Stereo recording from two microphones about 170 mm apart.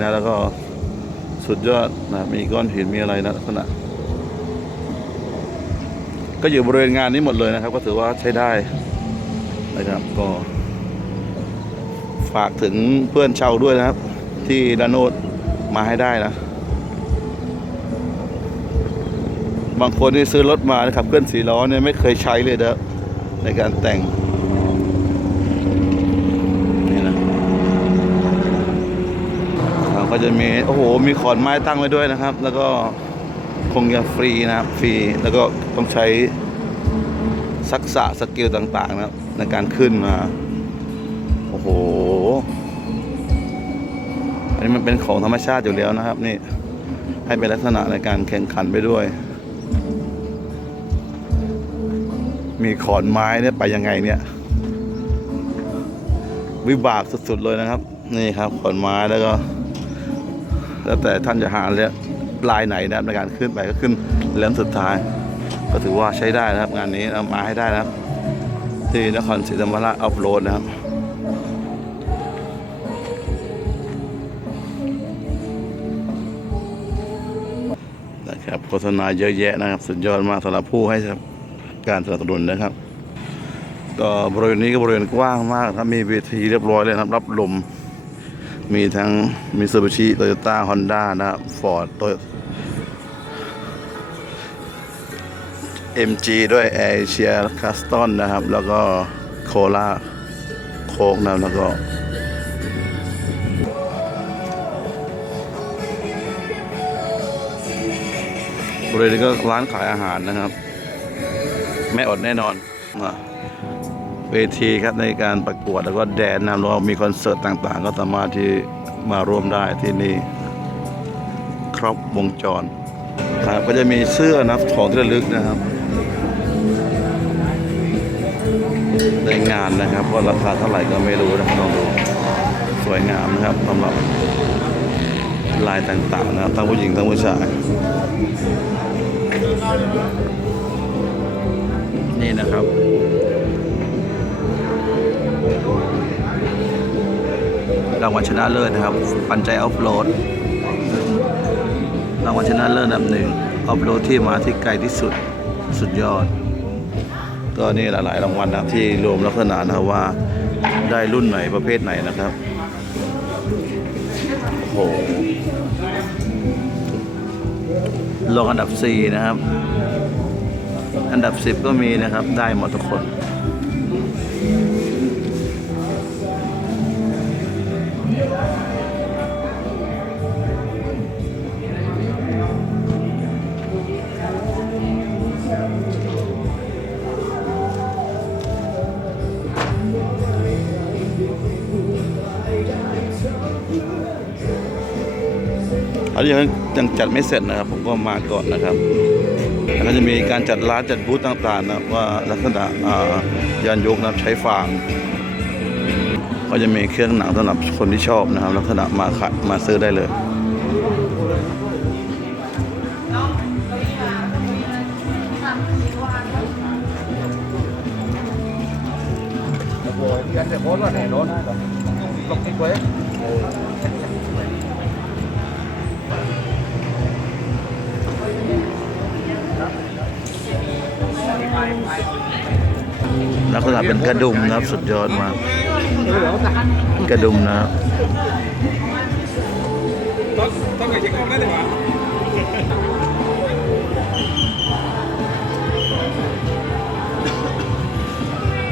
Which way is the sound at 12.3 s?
5° right (ahead or behind).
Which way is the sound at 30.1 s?
5° right (ahead or behind).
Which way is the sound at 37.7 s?
5° right (ahead or behind).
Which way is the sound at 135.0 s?
75° right (ahead or behind).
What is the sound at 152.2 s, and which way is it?
Speech, 5° right (ahead or behind).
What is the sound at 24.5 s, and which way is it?
Vehicle, 45° left (ahead or behind).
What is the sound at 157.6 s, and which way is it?
Speech, 5° right (ahead or behind).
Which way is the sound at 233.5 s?
Centre (ahead or behind).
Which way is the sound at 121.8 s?
5° right (ahead or behind).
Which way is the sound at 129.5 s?
5° right (ahead or behind).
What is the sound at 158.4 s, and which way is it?
A man's voice, centre (ahead or behind).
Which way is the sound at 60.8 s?
5° right (ahead or behind).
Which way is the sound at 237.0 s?
10° right (ahead or behind).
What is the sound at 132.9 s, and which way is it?
Speech, 10° right (ahead or behind).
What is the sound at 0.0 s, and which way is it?
Speech, 10° right (ahead or behind).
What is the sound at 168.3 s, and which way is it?
A man's voice, centre (ahead or behind).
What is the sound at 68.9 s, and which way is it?
Speech, 5° right (ahead or behind).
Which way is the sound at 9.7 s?
10° right (ahead or behind).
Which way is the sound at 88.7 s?
10° right (ahead or behind).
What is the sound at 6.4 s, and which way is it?
Speech, 10° right (ahead or behind).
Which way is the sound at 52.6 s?
10° right (ahead or behind).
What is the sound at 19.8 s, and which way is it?
Speech, 5° right (ahead or behind).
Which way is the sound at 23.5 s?
5° right (ahead or behind).